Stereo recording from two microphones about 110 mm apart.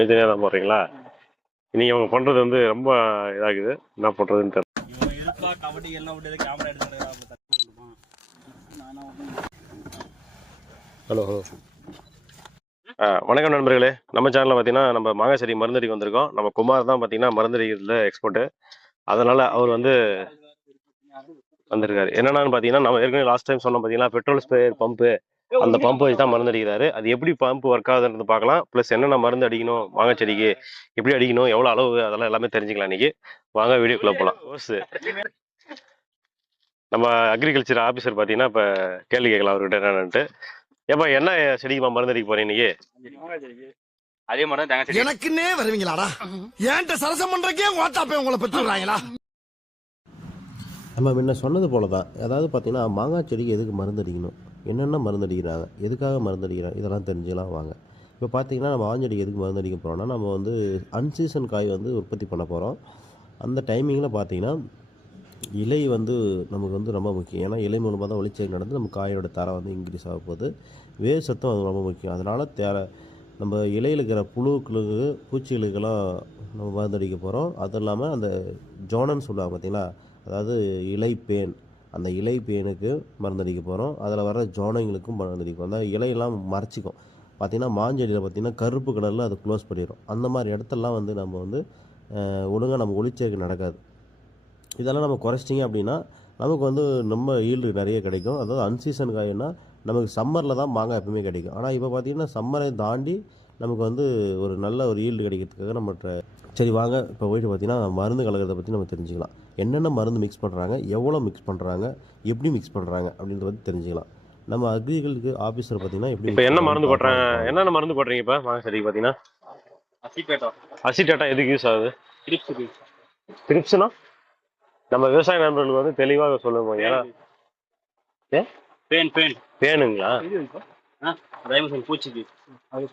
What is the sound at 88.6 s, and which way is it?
Speech, 45° left (ahead or behind).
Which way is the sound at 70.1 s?
35° left (ahead or behind).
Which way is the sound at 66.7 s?
45° left (ahead or behind).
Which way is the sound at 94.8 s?
40° left (ahead or behind).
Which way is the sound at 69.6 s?
45° left (ahead or behind).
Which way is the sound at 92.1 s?
45° left (ahead or behind).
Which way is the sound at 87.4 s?
45° left (ahead or behind).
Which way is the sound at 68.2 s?
50° left (ahead or behind).